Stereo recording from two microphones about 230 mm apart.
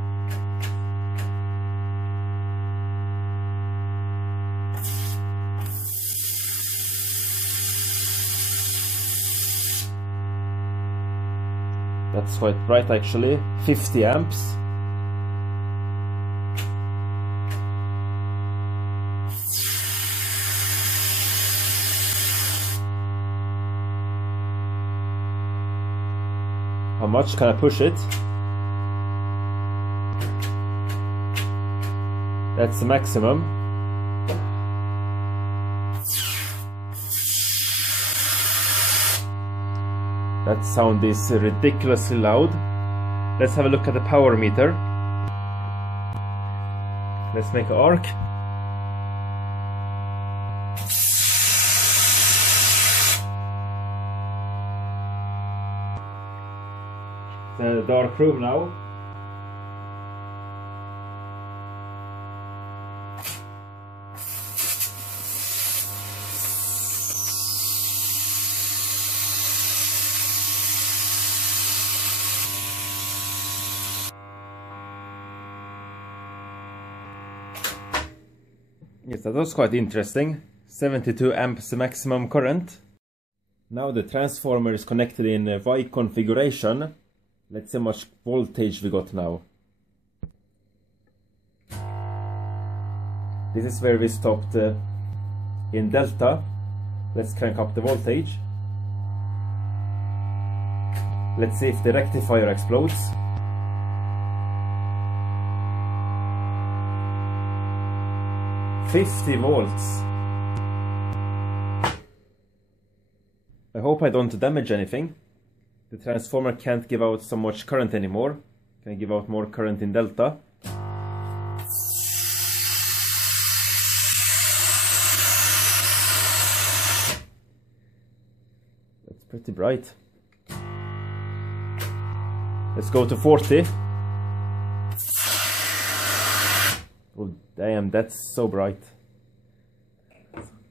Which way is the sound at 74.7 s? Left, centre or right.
Centre.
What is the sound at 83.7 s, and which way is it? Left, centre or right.
Speech, right.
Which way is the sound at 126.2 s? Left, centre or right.
Centre.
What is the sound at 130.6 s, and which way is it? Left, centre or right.
Music, centre.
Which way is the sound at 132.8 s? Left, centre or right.
Centre.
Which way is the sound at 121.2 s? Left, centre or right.
Centre.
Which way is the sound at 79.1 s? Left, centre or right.
Centre.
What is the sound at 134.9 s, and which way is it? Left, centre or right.
Music, centre.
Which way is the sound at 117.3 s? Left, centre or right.
Centre.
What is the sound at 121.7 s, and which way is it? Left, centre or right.
Music, centre.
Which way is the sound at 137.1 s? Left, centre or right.
Centre.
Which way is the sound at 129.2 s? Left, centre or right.
Centre.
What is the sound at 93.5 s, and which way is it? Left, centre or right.
Hum, centre.